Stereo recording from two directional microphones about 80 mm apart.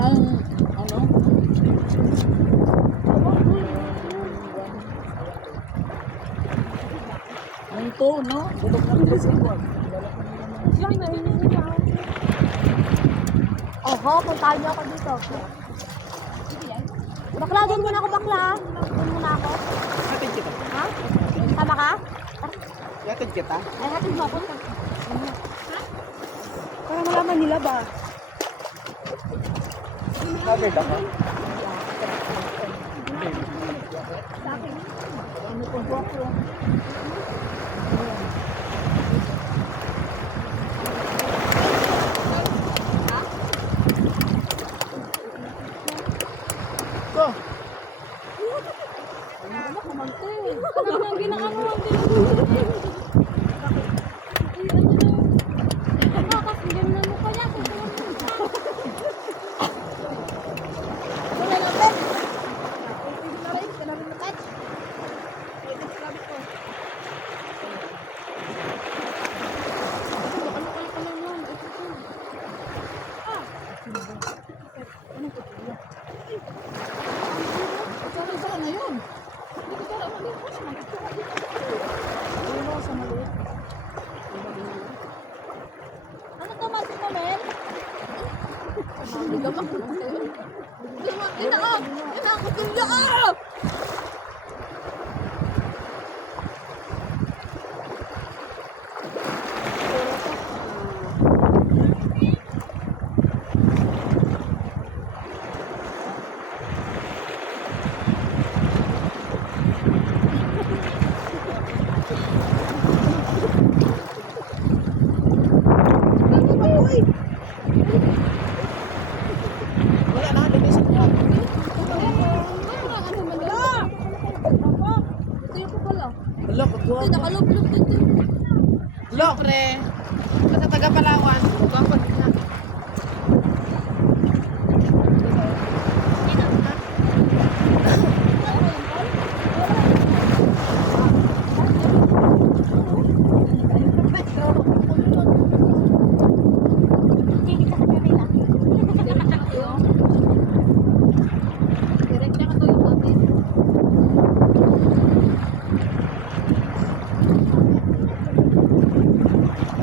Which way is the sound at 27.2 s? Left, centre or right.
Centre.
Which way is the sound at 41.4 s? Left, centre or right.
Left.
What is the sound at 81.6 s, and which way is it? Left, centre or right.
Boat, left.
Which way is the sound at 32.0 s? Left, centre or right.
Right.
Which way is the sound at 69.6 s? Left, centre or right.
Left.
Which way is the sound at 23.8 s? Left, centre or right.
Left.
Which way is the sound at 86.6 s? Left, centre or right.
Left.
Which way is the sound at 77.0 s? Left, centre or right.
Left.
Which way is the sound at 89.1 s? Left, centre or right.
Left.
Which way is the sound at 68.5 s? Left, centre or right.
Centre.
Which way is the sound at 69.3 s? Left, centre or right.
Centre.